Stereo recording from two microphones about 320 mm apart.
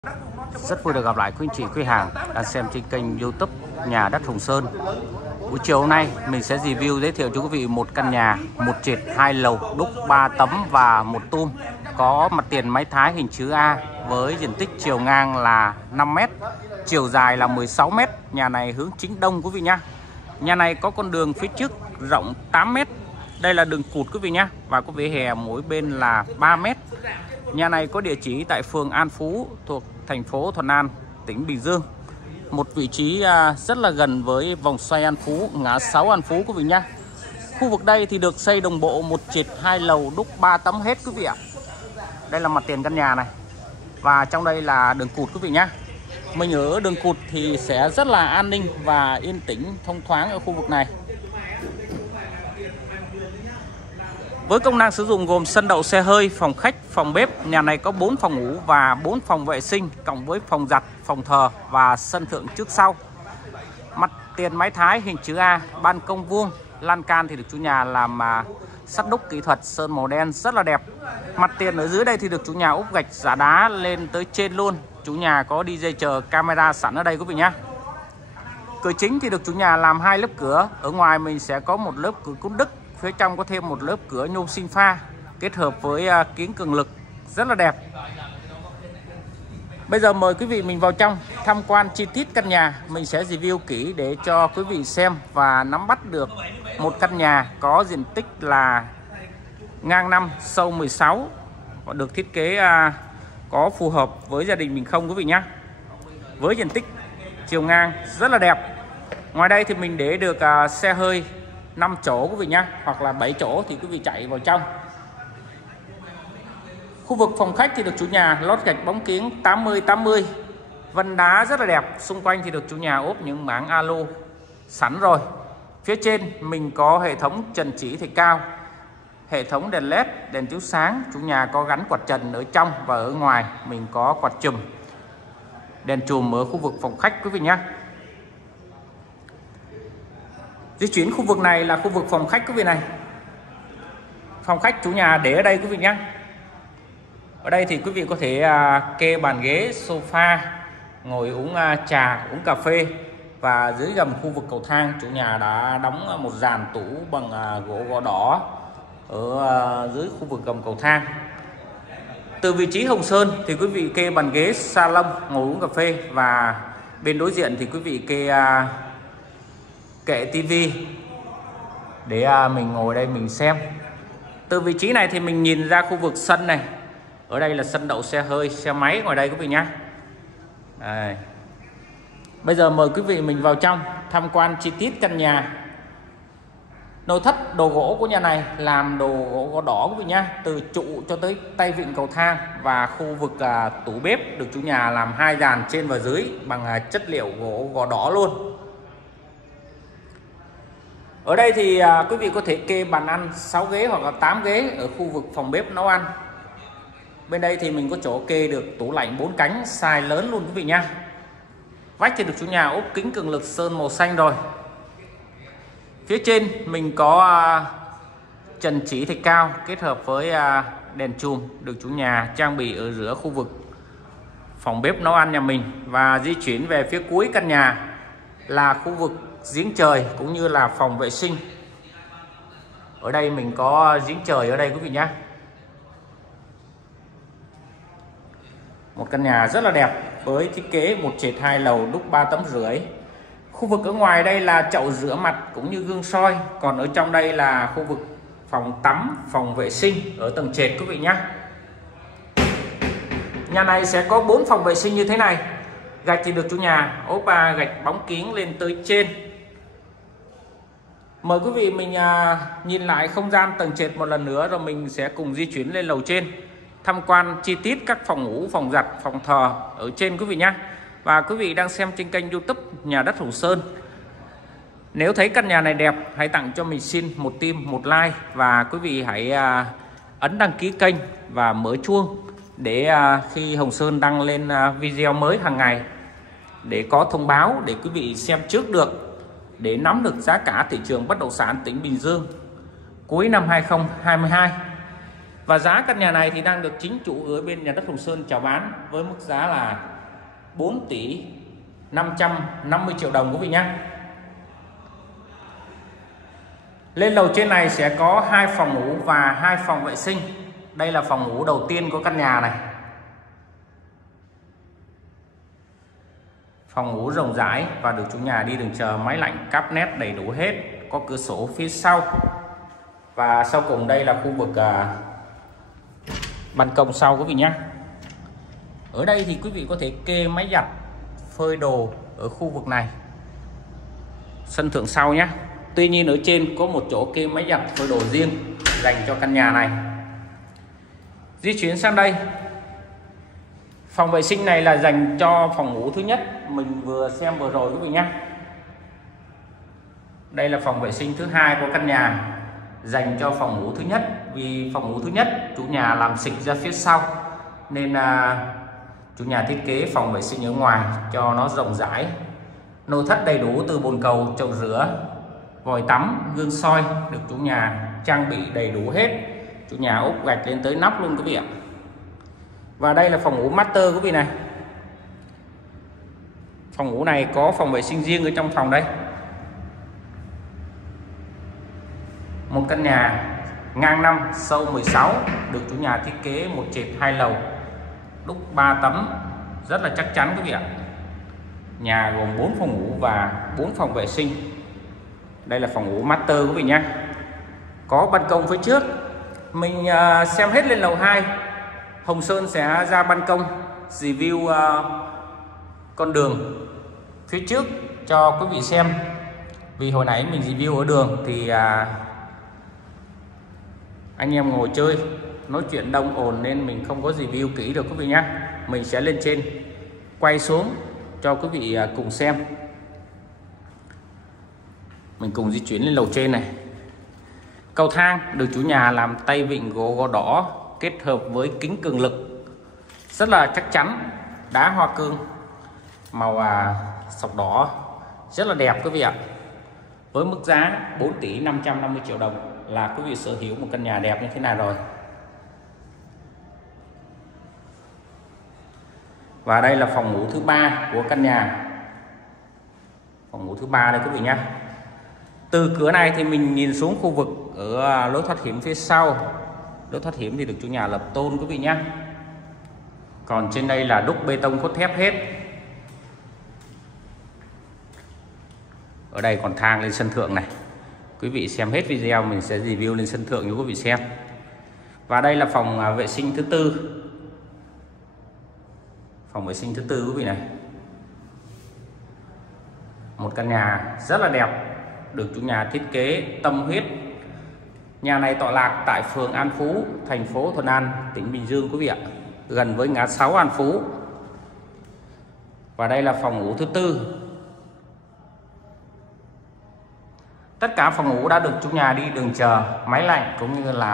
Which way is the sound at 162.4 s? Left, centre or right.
Centre.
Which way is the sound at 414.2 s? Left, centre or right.
Centre.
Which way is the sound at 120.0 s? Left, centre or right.
Centre.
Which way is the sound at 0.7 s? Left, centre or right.
Centre.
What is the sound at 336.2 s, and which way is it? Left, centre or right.
A man's voice, centre.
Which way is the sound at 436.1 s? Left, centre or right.
Centre.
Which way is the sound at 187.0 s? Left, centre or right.
Centre.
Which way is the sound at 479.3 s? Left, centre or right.
Centre.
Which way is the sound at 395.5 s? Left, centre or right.
Centre.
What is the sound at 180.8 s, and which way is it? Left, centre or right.
A man's voice, centre.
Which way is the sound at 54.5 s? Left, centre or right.
Centre.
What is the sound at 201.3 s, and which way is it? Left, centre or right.
Speech, centre.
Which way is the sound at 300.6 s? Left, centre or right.
Centre.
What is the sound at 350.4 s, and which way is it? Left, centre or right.
A man's voice, centre.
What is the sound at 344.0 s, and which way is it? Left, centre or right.
A man's voice, centre.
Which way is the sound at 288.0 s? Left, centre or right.
Centre.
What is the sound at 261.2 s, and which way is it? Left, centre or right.
A man's voice, centre.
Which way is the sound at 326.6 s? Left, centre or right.
Centre.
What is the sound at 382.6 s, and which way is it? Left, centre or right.
A man's voice, centre.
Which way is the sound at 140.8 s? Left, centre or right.
Centre.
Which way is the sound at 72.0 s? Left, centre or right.
Centre.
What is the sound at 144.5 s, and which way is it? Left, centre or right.
A man's voice, centre.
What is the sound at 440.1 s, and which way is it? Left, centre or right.
A man's voice, centre.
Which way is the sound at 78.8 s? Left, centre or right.
Centre.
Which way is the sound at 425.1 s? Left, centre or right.
Centre.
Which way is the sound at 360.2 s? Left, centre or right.
Centre.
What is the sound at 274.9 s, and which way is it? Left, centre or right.
A man's voice, centre.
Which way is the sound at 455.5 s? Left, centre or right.
Centre.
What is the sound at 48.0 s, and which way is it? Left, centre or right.
A man's voice, centre.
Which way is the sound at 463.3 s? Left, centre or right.
Centre.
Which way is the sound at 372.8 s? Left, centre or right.
Centre.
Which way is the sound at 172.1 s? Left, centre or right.
Centre.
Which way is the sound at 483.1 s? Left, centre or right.
Centre.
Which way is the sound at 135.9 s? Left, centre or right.
Centre.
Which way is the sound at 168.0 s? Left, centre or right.
Centre.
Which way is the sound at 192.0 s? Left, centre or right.
Centre.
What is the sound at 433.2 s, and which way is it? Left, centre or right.
A man's voice, centre.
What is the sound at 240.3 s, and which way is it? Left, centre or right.
A man's voice, centre.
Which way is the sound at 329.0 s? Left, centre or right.
Centre.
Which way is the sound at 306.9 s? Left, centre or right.
Centre.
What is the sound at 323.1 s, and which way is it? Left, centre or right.
Speech, centre.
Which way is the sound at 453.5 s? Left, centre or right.
Centre.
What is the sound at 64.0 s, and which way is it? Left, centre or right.
A man's voice, centre.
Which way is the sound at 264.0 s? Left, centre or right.
Centre.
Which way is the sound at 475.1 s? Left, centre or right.
Centre.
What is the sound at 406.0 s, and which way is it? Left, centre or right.
A man's voice, centre.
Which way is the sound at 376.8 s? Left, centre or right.
Centre.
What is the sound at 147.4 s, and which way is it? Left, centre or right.
A man's voice, centre.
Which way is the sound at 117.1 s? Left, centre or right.
Centre.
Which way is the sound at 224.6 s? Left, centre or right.
Centre.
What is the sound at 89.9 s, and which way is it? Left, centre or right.
Speech, centre.